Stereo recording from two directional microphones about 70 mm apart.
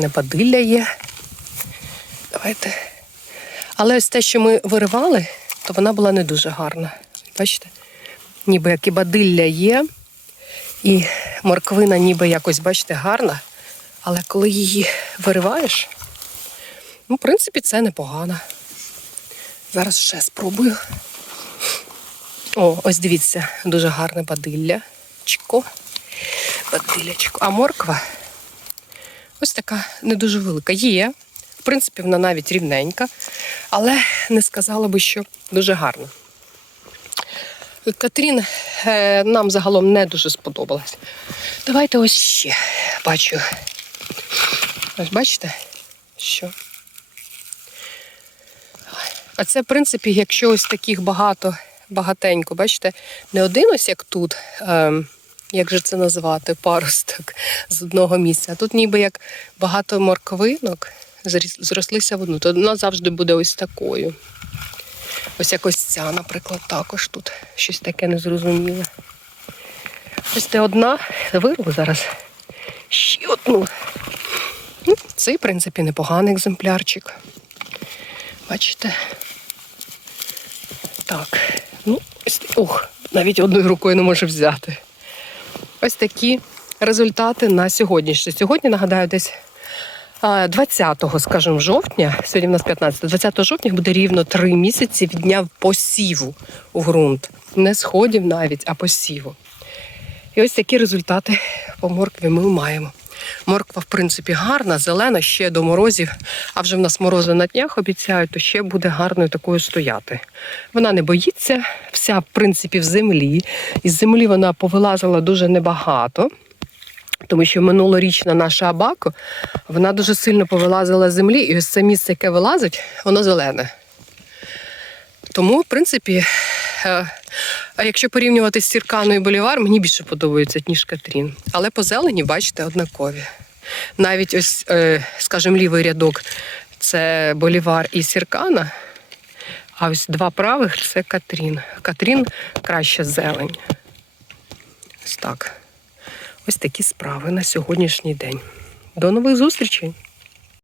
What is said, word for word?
Неподилля є. Давайте. Але ось те, що ми виривали, то вона була не дуже гарна. Бачите? Ніби як і бадилля є, і морквина ніби якось, бачите, гарна. Але коли її вириваєш, ну, в принципі, це непогано. Зараз ще спробую. О, ось дивіться, дуже гарне бадиллячко. Бадиллячко. А морква ось така не дуже велика. Є, в принципі, вона навіть рівненька, але не сказала би, що дуже гарна. Катрін е, нам загалом не дуже сподобалась. Давайте ось ще бачу. Ось бачите, що? А це, в принципі, якщо ось таких багато, багатенько, бачите, не один ось як тут, е, як же це назвати, паросток з одного місця. А тут ніби як багато морквинок зрослися в одну. То вона завжди буде ось такою. Ось якось ця, наприклад, також тут щось таке незрозуміле. Ось це одна, вирву зараз ще одну. Ну, цей, в принципі, непоганий екземплярчик. Бачите? Так, ну, ось, ох, навіть одною рукою не можу взяти. Ось такі результати на сьогоднішній. Сьогодні, нагадаю, десь двадцятого, скажімо, жовтня, сьогодні в нас п'ятнадцяте, двадцятого жовтня буде рівно три місяці від дня посіву у ґрунт. Не сходів навіть, а посіву. І ось такі результати по моркві ми маємо. Морква, в принципі, гарна, зелена, ще до морозів, а вже в нас морози на днях обіцяють, то ще буде гарною такою стояти. Вона не боїться, вся, в принципі, в землі. Із землі вона повилазила дуже небагато, тому що минулорічна наша абако, вона дуже сильно повилазила з землі, і ось це місце, яке вилазить, воно зелене. Тому, в принципі, а якщо порівнювати з Сіркано і Болівар, мені більше подобається, ніж Катрін. Але по зелені, бачите, однакові. Навіть ось, скажімо, лівий рядок – це Болівар і Сіркано, а ось два правих – це Катрін. Катрін краща зелень. Ось так. Ось такі справи на сьогоднішній день. До нових зустрічей!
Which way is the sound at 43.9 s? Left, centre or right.
Left.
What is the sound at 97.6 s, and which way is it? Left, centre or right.
Speech, left.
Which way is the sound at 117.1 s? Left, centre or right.
Left.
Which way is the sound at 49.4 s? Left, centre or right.
Centre.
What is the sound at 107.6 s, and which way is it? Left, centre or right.
Speech, left.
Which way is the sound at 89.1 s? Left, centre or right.
Left.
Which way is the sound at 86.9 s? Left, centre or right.
Left.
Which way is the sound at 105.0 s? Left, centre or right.
Left.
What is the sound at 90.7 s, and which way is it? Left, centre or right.
Speech, left.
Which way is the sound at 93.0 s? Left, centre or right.
Left.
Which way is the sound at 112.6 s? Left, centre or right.
Left.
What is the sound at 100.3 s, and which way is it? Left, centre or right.
Speech, left.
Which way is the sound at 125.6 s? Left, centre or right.
Centre.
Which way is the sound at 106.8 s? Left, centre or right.
Centre.